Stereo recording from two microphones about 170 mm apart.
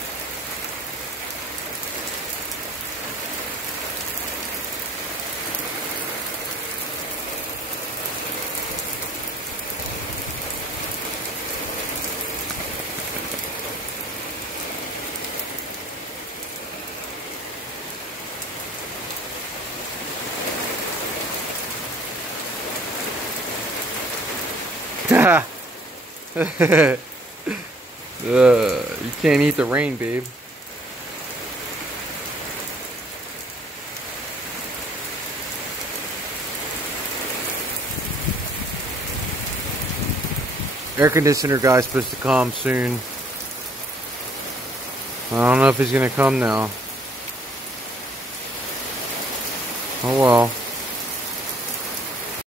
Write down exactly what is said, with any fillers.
uh, you can't eat the rain, babe. Air conditioner guy's supposed to come soon. I don't know if he's gonna come now. Oh well.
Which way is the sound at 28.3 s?
5° right (ahead or behind).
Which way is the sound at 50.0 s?
10° right (ahead or behind).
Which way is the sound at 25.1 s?
10° right (ahead or behind).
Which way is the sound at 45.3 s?
10° right (ahead or behind).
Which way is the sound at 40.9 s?
15° right (ahead or behind).